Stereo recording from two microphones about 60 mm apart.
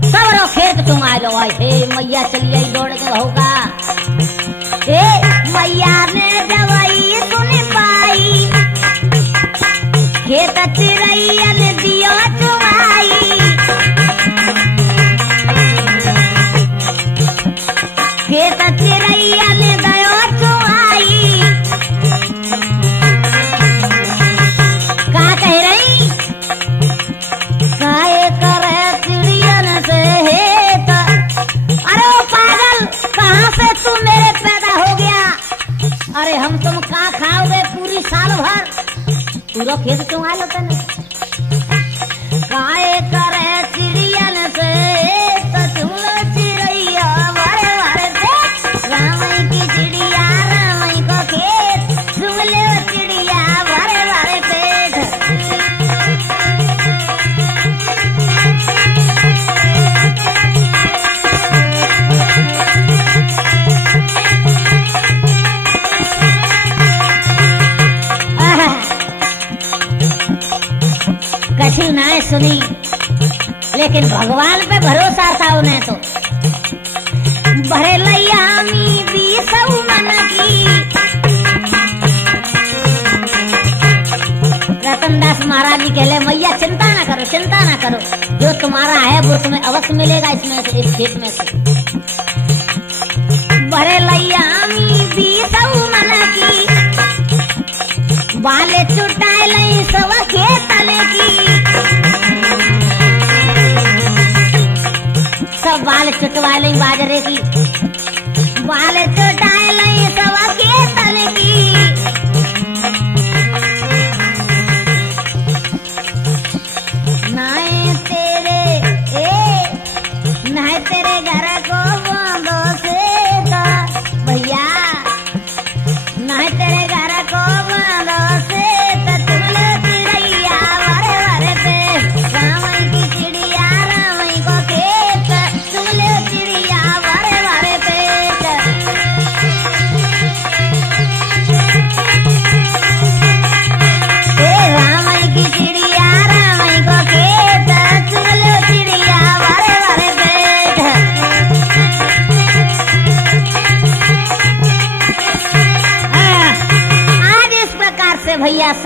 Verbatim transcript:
सबरो खेत तुम आ लो हे मैया चली आई दौड़ के होगा ए मैया ने दवाई सुन पाई खेत चिरैया ने दियो चुमाई खेत चिरैया ने दयो चुमाई कहा कह रही काहे करे चिड़ियन से हेत अरे ओ पागल कहाँ से तू मेरे पैदा हो गया अरे हम तुम का खाओगे पूरी साल भर पूरा खेत क्यों आ लेते नहीं काहे करे चिड़ियन से चूलो चिड़ैया वारे वारे देख रामई की चिड़िया रामई को खेत चूलो चिड़िया वारे वारे पेट कठी ना सुनी लेकिन भगवान पे भरोसा था उन्हें तो भरे लयामी बीस मन की रतनदास महाराज जी कहले मैया चिंता ना करो चिंता ना करो जो तुम्हारा है वो तुम्हें अवश्य मिलेगा इसमें से इस खेत में से भरे लयामी बीस मन की बाले चुटाए लई सब खेतने की सब बाल चुटवा लई बाजरे की बाल चुटाए लई सब खेतने की नाए तेरे ए नाए तेरे घर को बांधो से भैया नाए तेरे घर को बांधो से तुमने चिड़ैया वारे वारे पे रामई की चिड़िया रामई को खेत तुमने चिड़िया वारे वारे पेट ए रामई की चिड़िया रामई को खेत तुमने चिड़िया वारे वारे पेट आज इस प्रकार से भैया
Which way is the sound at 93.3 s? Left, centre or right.
Right.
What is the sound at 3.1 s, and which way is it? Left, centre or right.
Music, right.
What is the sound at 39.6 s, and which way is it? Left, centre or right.
Music, right.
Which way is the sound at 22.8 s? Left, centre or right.
Right.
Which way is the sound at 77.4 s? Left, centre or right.
Right.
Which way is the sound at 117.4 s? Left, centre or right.
Right.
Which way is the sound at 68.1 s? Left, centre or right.
Right.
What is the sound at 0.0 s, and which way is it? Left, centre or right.
Speech, right.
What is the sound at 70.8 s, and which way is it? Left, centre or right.
Music, right.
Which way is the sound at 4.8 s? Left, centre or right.
Right.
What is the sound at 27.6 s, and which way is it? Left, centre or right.
Music, right.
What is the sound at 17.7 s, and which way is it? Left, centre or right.
Music, right.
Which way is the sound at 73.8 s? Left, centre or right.
Right.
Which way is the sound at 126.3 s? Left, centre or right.
Right.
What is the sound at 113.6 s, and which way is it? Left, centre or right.
Music, right.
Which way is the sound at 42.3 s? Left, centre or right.
Right.